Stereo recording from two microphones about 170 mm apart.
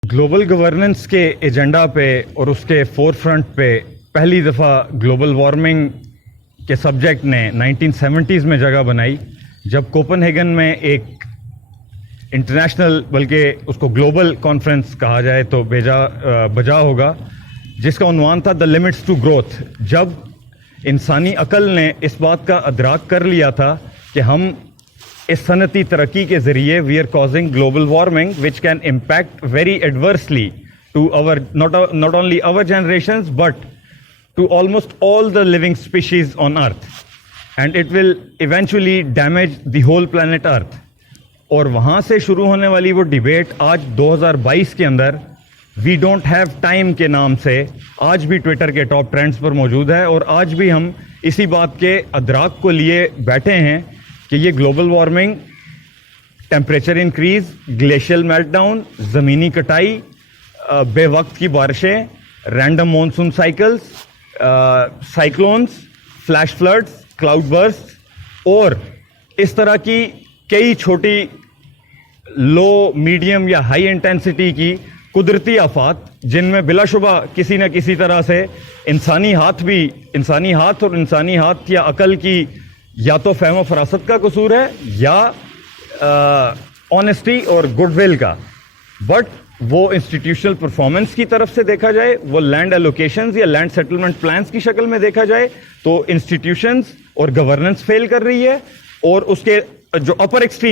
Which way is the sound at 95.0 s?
60° left (ahead or behind).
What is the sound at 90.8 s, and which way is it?
Speech, 65° left (ahead or behind).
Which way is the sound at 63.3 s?
65° left (ahead or behind).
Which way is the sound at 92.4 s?
50° left (ahead or behind).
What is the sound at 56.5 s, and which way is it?
A man's voice, 55° left (ahead or behind).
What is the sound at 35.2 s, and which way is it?
A man's voice, 60° left (ahead or behind).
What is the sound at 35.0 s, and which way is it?
A man's voice, 45° left (ahead or behind).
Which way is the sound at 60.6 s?
80° left.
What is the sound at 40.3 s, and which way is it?
A man's voice, 70° left (ahead or behind).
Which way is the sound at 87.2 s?
75° left (ahead or behind).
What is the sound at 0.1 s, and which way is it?
A man's voice, 85° left.